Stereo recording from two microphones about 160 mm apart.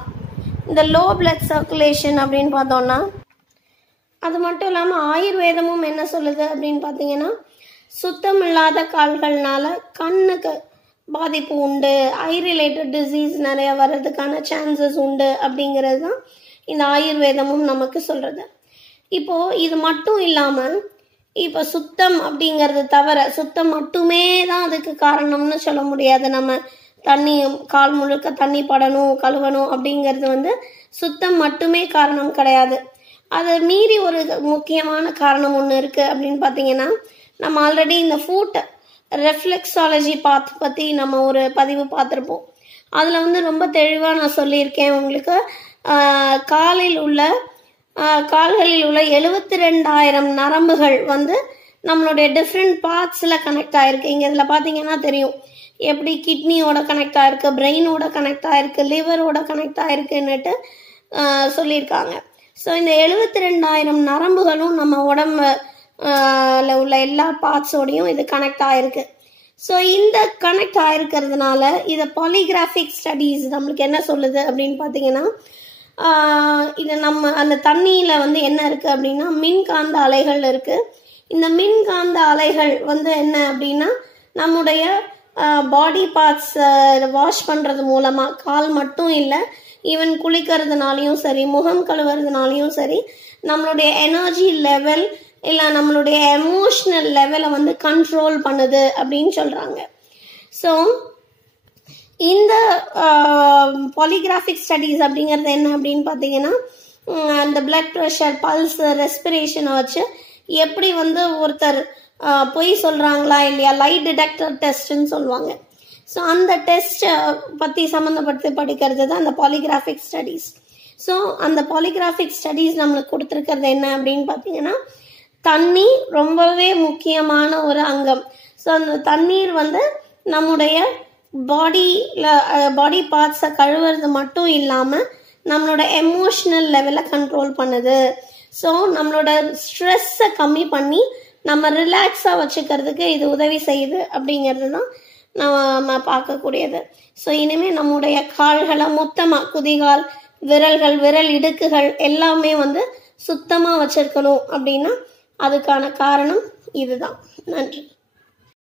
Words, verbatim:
இந்த low blood circulation அப்படின்னு பார்த்தோம்னா, அது மட்டும் இல்லாமல் ஆயுர்வேதமும் என்ன சொல்லுது அப்படின்னு பார்த்தீங்கன்னா, சுத்தம் இல்லாத கால்கள்னால கண்ணுக்கு பாதிப்பு உண்டு, ஐ ரிலேட்டட் டிசீஸ் நிறைய வர்றதுக்கான சான்சஸ் உண்டு அப்படிங்கிறது தான் இந்த ஆயுர்வேதமும் நமக்கு சொல்கிறது. இப்போது இது மட்டும் இல்லாமல் இப்போ சுத்தம் அப்படிங்கிறது தவிர, சுத்தம் மட்டுமே தான் அதுக்கு காரணம்னு சொல்ல முடியாது. நம்ம தண்ணி கால் முழுக்க தண்ணி படணும் கழுவணும் அப்படிங்கிறது வந்து சுத்தம் மட்டுமே காரணம் கிடையாது. அதை மீறி ஒரு முக்கியமான காரணம் ஒன்று இருக்குது அப்படின்னு பார்த்தீங்கன்னா, நம்ம ஆல்ரெடி இந்த ஃபுட் ரெஃப்ளெக்ஸாலஜி பாத் பற்றி நம்ம ஒரு பதிவு பார்த்துருப்போம். அதில் வந்து ரொம்ப தெளிவாக நான் சொல்லியிருக்கேன் உங்களுக்கு. காலில் உள்ள கால்களில் உள்ள எழுபத்தி ரெண்டாயிரம் நரம்புகள் வந்து நம்மளுடைய டிஃப்ரெண்ட் பார்ட்ஸில் கனெக்ட் ஆகிருக்கு. இங்கே இதில் பார்த்தீங்கன்னா தெரியும் எப்படி கிட்னியோட கனெக்ட் ஆகிருக்கு, பிரெயினோட கனெக்ட் ஆகிருக்கு, லிவரோட கனெக்ட் ஆகிருக்குன்னுட்டு சொல்லியிருக்காங்க. ஸோ இந்த எழுபத்தி ரெண்டாயிரம் நரம்புகளும் நம்ம உடம்புல உள்ள எல்லா பார்ட்ஸோடையும் இது கனெக்ட் ஆகிருக்கு. ஸோ இந்த கனெக்ட் ஆகிருக்கிறதுனால இதை பாலிகிராஃபிக் ஸ்டடீஸ் நம்மளுக்கு என்ன சொல்லுது அப்படின்னு பார்த்தீங்கன்னா, இது நம்ம அந்த தண்ணியில் வந்து என்ன இருக்குது அப்படின்னா மின்காந்த அலைகள் இருக்குது. இந்த மின்காந்த அலைகள் வந்து என்ன அப்படின்னா நம்முடைய பாடி பார்ட்ஸ் வாஷ் பண்ணுறது மூலமாக, கால் மட்டும் இல்லை, ஈவன் குளிக்கிறதுனாலையும் சரி, முகம் கழுவுறதுனாலையும் சரி, நம்மளுடைய எனர்ஜி லெவல் இல்லை நம்மளுடைய எமோஷ்னல் லெவலை வந்து கண்ட்ரோல் பண்ணுது அப்படின்னு சொல்கிறாங்க. ஸோ இந்த பாலிகிராஃபிக் ஸ்டடீஸ் அப்படிங்கிறது என்ன அப்படின்னு பார்த்தீங்கன்னா, அந்த பிளட் ப்ரெஷர், பல்ஸ், ரெஸ்பிரேஷனை வச்சு எப்படி வந்து ஒருத்தர் பொய் சொல்கிறாங்களா இல்லையா, லைட் டிடெக்டர் டெஸ்ட்ன்னு சொல்லுவாங்க. ஸோ அந்த டெஸ்ட்டை பற்றி சம்மந்தப்படுத்தி படிக்கிறது தான் அந்த பாலிகிராஃபிக் ஸ்டடீஸ். ஸோ அந்த பாலிகிராஃபிக் ஸ்டடீஸ் நம்மளுக்கு கொடுத்துருக்கிறது என்ன அப்படின்னு பார்த்தீங்கன்னா, தண்ணி ரொம்பவே முக்கியமான ஒரு அங்கம். ஸோ அந்த தண்ணீர் வந்து நம்முடைய பாடியில் பாடி பார்ட்ஸை கழுவுறது மட்டும் இல்லாமல் நம்மளோட எமோஷ்னல் லெவலை கண்ட்ரோல் பண்ணுது. ஸோ நம்மளோட ஸ்ட்ரெஸ்ஸை கம்மி பண்ணி நம்ம ரிலாக்ஸாக வச்சுக்கிறதுக்கு இது உதவி செய்யுது அப்படிங்கிறது தான் நம்ம பார்க்கக்கூடியது. ஸோ இனிமேல் நம்முடைய கால்களை மொத்தமாக குதிகால், விரல்கள், விரல் இடுக்குகள் எல்லாமே வந்து சுத்தமாக வச்சிருக்கணும் அப்படின்னா அதுக்கான காரணம் இதுதான். நன்றி.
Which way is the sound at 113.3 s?
20° left (ahead or behind).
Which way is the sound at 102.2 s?
15° left (ahead or behind).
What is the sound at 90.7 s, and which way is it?
Speech, 10° left (ahead or behind).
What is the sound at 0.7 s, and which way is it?
A woman's voice, 5° left (ahead or behind).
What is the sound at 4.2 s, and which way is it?
A woman's voice, centre (ahead or behind).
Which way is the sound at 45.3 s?
10° left (ahead or behind).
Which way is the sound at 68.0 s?
5° left (ahead or behind).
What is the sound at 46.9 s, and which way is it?
A woman's voice, 5° left (ahead or behind).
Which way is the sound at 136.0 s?
10° left (ahead or behind).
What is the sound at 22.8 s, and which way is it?
A woman's voice, centre (ahead or behind).